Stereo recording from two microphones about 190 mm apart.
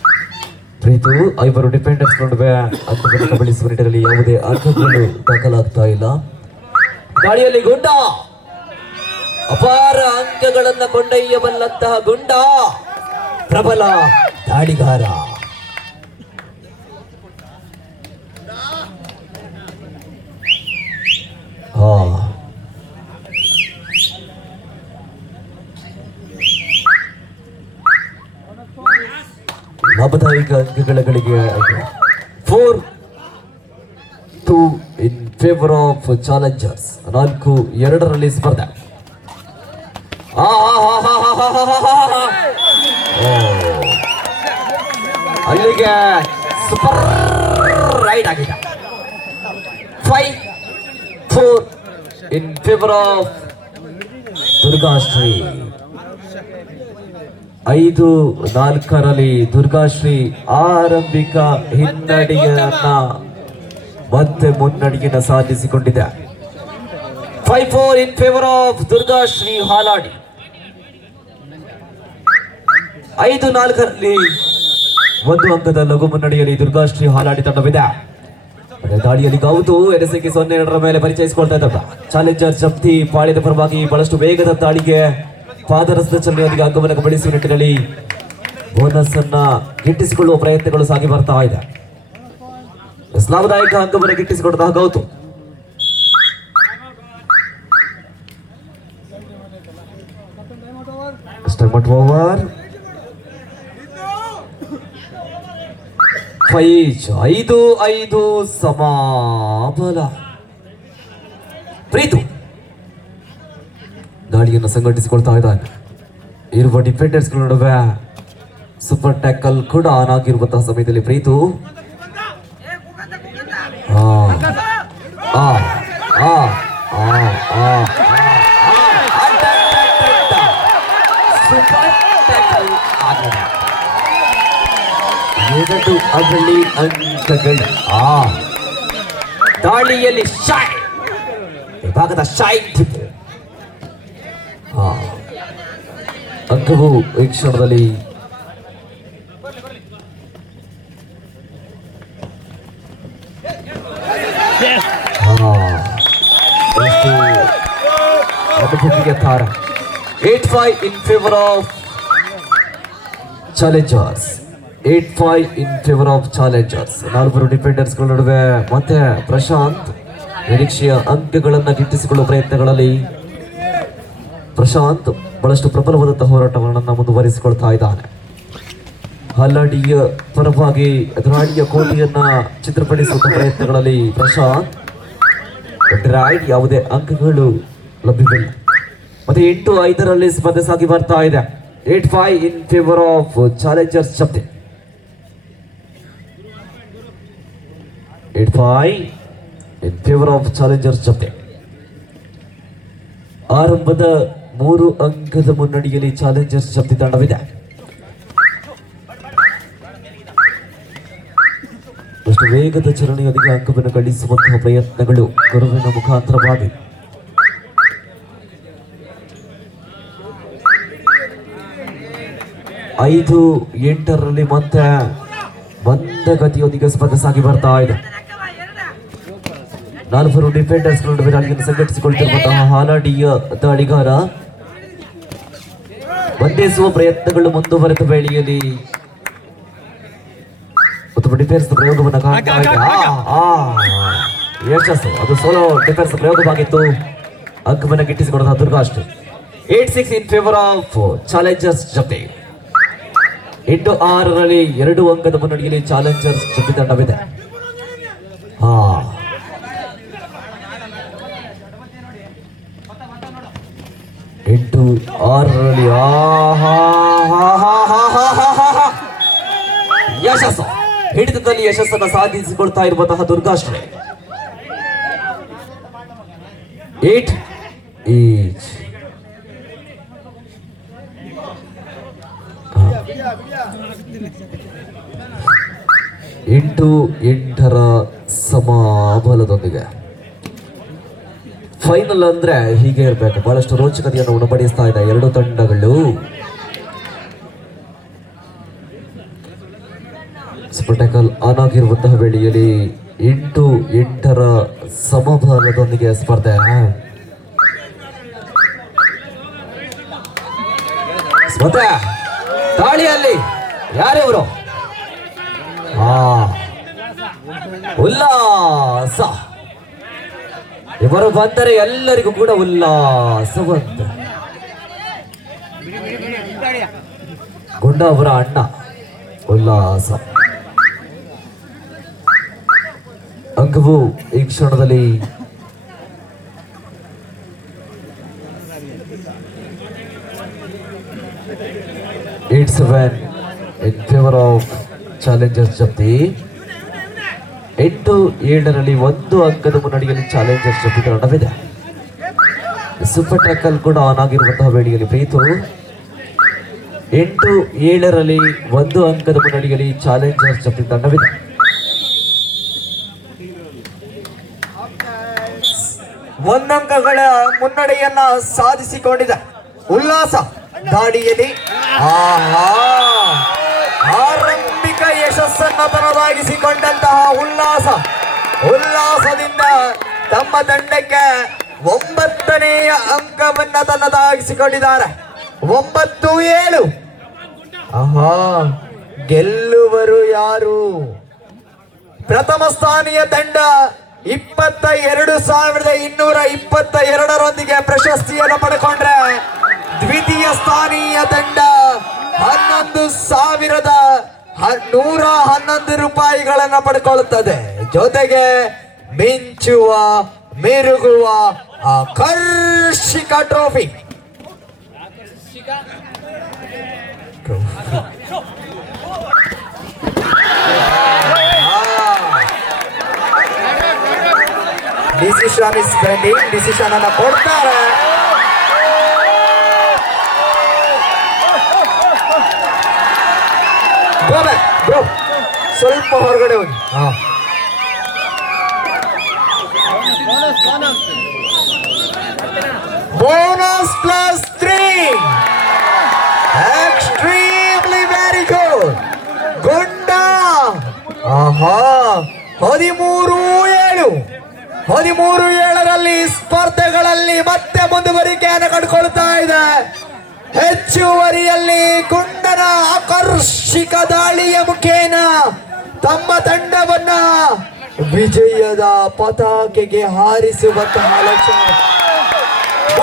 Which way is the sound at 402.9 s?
30° left (ahead or behind).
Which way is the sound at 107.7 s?
25° left (ahead or behind).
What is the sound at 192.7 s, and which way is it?
A man's voice, 20° right (ahead or behind).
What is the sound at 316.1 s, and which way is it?
A man's voice, 20° right (ahead or behind).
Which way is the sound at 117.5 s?
25° left (ahead or behind).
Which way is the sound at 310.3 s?
60° right (ahead or behind).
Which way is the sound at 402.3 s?
50° left (ahead or behind).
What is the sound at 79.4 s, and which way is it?
Speech, 45° right (ahead or behind).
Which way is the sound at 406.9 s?
30° left (ahead or behind).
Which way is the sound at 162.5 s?
60° right (ahead or behind).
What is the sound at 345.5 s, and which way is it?
Speech, 20° left (ahead or behind).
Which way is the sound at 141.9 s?
20° right (ahead or behind).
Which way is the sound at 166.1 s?
25° left (ahead or behind).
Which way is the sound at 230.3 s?
5° left (ahead or behind).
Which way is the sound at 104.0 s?
10° left (ahead or behind).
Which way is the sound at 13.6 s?
30° right (ahead or behind).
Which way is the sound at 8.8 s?
55° right (ahead or behind).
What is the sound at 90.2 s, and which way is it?
A man's voice, 25° right (ahead or behind).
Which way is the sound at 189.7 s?
15° right (ahead or behind).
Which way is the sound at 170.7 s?
30° left (ahead or behind).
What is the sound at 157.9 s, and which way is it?
Run, 65° left (ahead or behind).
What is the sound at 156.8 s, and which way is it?
Music, 70° left (ahead or behind).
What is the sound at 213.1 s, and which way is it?
Speech, 20° right (ahead or behind).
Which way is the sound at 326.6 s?
45° right (ahead or behind).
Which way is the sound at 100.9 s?
30° left (ahead or behind).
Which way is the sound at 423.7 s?
60° right (ahead or behind).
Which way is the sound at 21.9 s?
Centre (ahead or behind).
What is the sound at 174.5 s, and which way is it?
A man's voice, 25° left (ahead or behind).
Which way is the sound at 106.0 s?
25° left (ahead or behind).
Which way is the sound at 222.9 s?
Centre (ahead or behind).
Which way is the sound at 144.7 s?
20° right (ahead or behind).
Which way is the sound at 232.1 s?
50° left (ahead or behind).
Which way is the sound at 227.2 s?
5° left (ahead or behind).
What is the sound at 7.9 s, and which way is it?
A man's voice, 25° right (ahead or behind).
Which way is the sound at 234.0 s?
20° left (ahead or behind).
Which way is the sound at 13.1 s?
45° right (ahead or behind).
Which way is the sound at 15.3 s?
45° right (ahead or behind).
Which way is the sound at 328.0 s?
45° right (ahead or behind).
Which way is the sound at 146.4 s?
25° right (ahead or behind).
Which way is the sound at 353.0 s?
20° left (ahead or behind).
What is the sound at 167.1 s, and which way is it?
Speech, 15° left (ahead or behind).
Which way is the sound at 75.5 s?
15° right (ahead or behind).